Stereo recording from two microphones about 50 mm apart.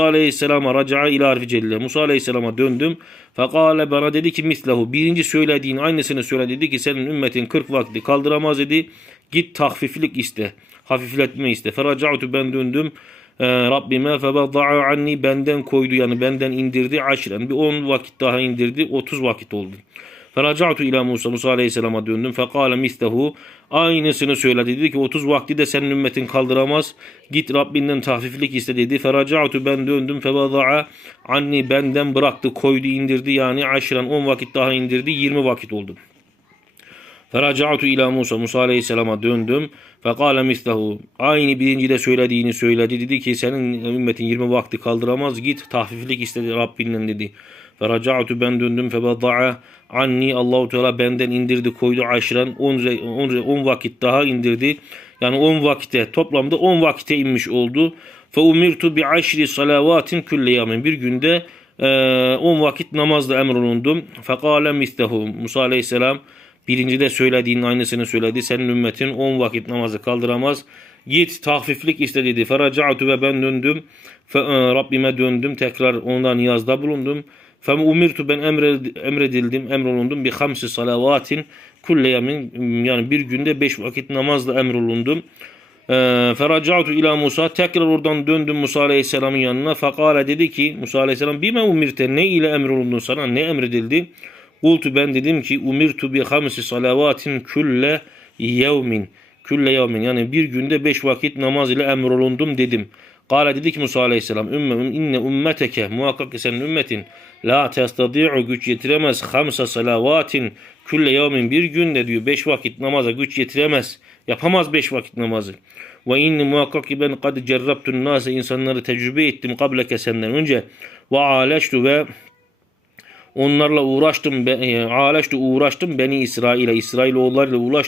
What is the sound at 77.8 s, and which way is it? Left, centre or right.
A man's voice, centre.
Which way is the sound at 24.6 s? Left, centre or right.
Right.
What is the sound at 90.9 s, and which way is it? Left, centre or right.
Speech, right.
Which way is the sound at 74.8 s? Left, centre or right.
Right.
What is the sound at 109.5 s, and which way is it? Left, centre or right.
Speech, right.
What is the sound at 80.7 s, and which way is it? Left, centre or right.
Speech, right.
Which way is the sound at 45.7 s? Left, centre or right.
Centre.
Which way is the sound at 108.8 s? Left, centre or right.
Right.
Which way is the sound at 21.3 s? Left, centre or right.
Centre.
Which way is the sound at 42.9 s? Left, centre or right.
Right.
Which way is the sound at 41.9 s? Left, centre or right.
Centre.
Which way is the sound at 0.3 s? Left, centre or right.
Centre.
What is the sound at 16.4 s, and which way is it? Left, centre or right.
Speech, right.